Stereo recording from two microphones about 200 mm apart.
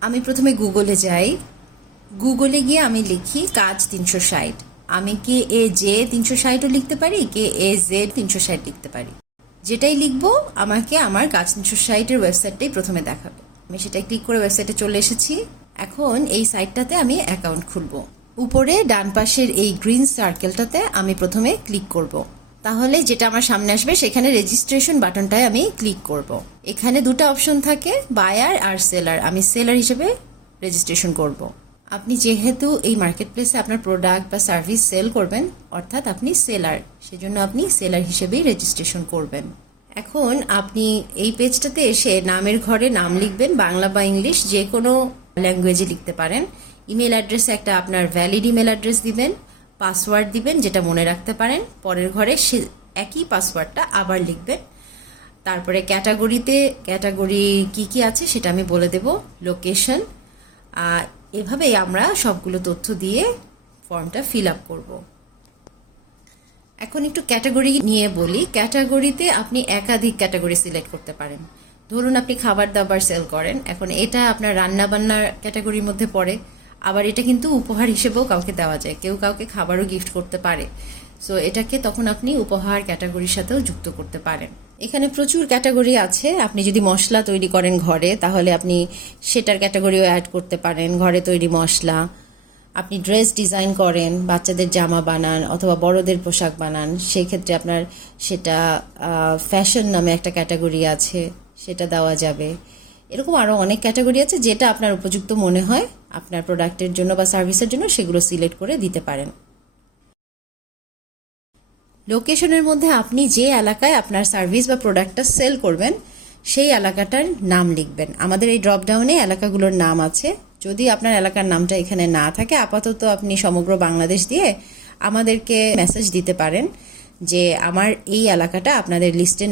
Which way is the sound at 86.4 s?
45° right (ahead or behind).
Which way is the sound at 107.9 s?
45° right (ahead or behind).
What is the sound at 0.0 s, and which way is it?
A woman's voice, 50° right (ahead or behind).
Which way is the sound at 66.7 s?
50° right (ahead or behind).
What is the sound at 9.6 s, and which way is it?
A woman's voice, 50° right (ahead or behind).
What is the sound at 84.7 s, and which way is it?
A woman's voice, 40° right (ahead or behind).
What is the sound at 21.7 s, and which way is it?
A woman's voice, 50° right (ahead or behind).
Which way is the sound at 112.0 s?
50° right (ahead or behind).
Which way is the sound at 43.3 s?
55° right (ahead or behind).